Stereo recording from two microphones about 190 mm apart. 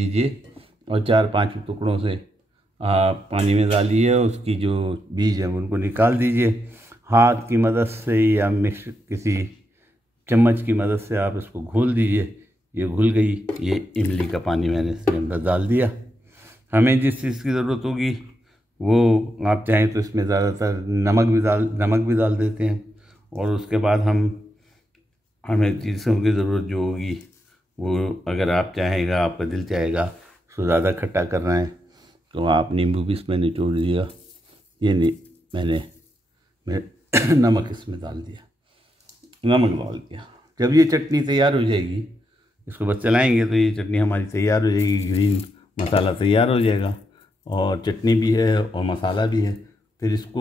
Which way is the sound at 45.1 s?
30° left (ahead or behind).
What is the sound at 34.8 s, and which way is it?
Speech, 25° right (ahead or behind).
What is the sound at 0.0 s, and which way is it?
Speech, 35° right (ahead or behind).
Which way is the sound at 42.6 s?
10° right (ahead or behind).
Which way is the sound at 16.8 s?
10° right (ahead or behind).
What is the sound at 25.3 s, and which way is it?
A man's voice, 5° left (ahead or behind).